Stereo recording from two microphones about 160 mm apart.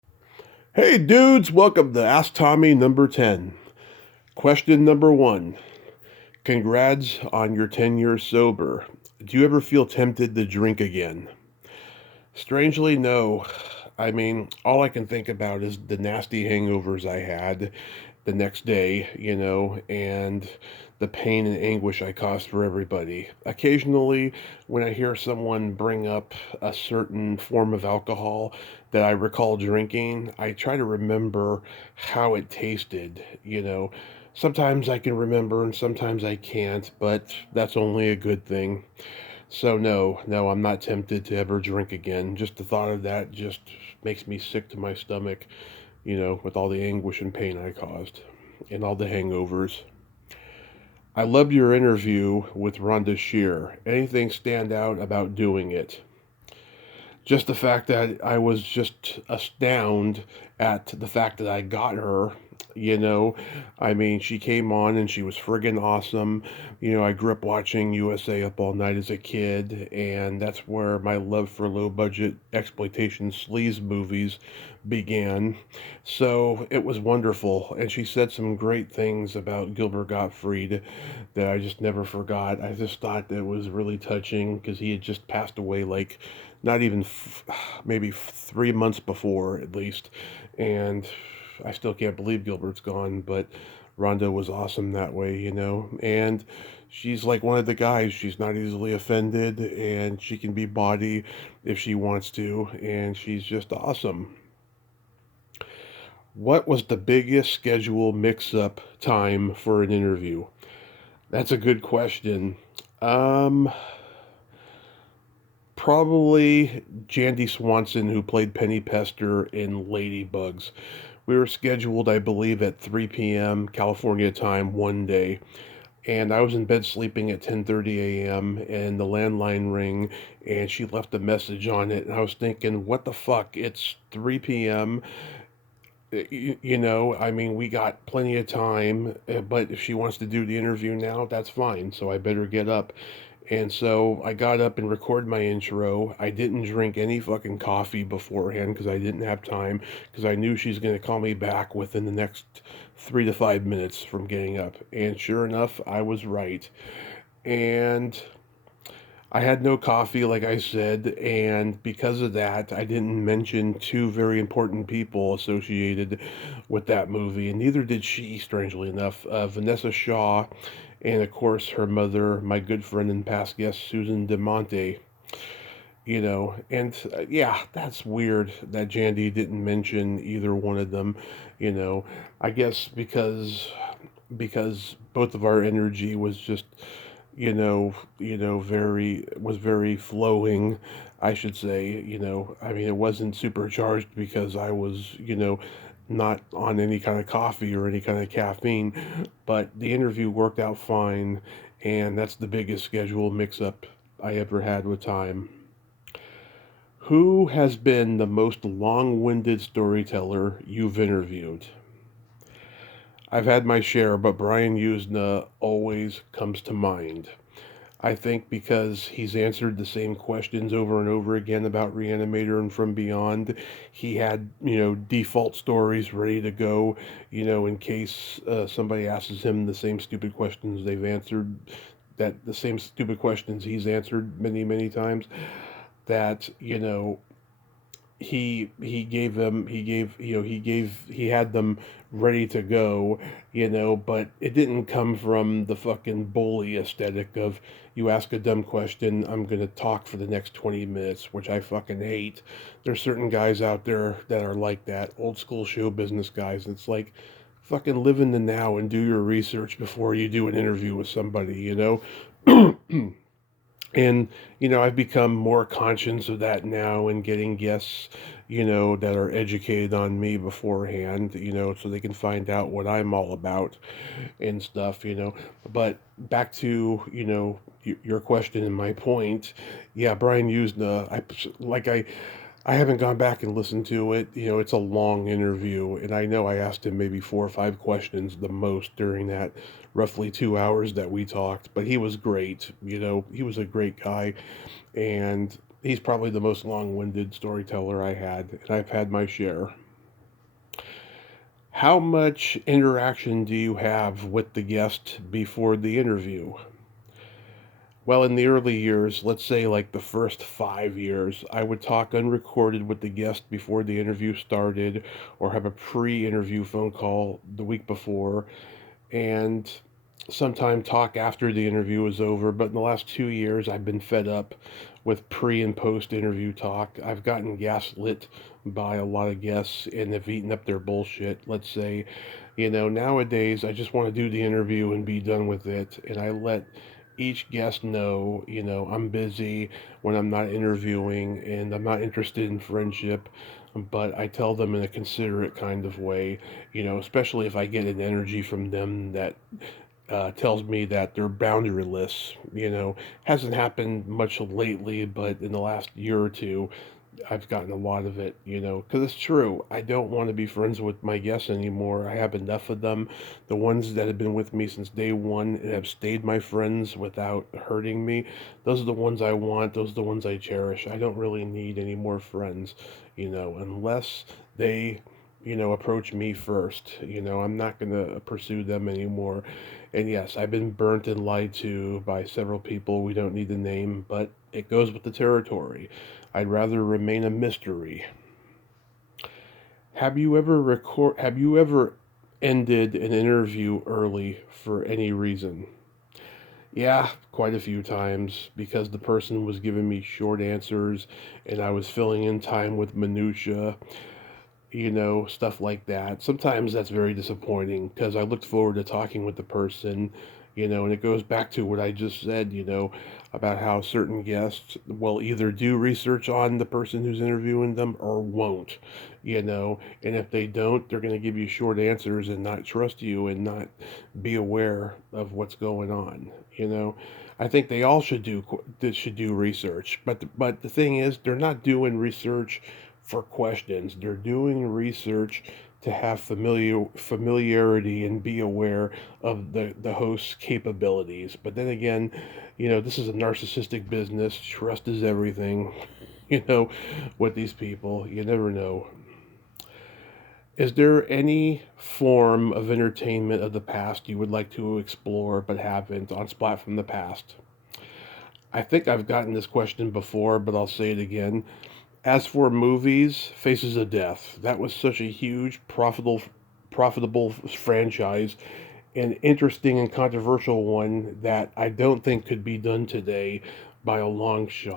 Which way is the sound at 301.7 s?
40° left (ahead or behind).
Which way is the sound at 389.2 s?
40° left (ahead or behind).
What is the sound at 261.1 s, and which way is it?
Speech, 40° left (ahead or behind).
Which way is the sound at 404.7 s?
45° left (ahead or behind).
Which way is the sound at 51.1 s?
40° left (ahead or behind).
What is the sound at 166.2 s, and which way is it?
Speech, 40° left (ahead or behind).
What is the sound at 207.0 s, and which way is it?
Speech, 40° left (ahead or behind).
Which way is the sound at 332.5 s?
45° left (ahead or behind).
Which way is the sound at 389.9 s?
40° left (ahead or behind).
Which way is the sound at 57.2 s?
45° left (ahead or behind).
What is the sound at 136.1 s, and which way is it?
Speech, 40° left (ahead or behind).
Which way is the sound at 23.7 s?
40° left (ahead or behind).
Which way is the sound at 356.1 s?
45° left (ahead or behind).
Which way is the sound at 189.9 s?
35° left (ahead or behind).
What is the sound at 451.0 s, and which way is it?
Speech, 45° left (ahead or behind).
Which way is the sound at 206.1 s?
45° left (ahead or behind).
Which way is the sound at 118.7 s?
40° left (ahead or behind).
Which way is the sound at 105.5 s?
40° left (ahead or behind).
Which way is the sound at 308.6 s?
45° left (ahead or behind).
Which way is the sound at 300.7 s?
40° left (ahead or behind).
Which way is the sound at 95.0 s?
40° left (ahead or behind).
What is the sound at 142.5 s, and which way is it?
Speech, 45° left (ahead or behind).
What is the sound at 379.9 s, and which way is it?
Speech, 45° left (ahead or behind).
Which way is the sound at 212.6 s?
45° left (ahead or behind).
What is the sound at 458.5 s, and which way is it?
Speech, 45° left (ahead or behind).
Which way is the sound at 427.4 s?
40° left (ahead or behind).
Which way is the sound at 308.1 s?
45° left (ahead or behind).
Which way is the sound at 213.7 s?
45° left (ahead or behind).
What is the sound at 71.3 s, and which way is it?
Speech, 45° left (ahead or behind).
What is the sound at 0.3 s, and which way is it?
Speech, 35° left (ahead or behind).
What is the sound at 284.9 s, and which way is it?
Speech, 40° left (ahead or behind).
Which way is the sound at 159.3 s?
45° left (ahead or behind).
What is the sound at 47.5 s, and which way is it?
Speech, 45° left (ahead or behind).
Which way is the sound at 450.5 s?
45° left (ahead or behind).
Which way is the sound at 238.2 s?
35° left (ahead or behind).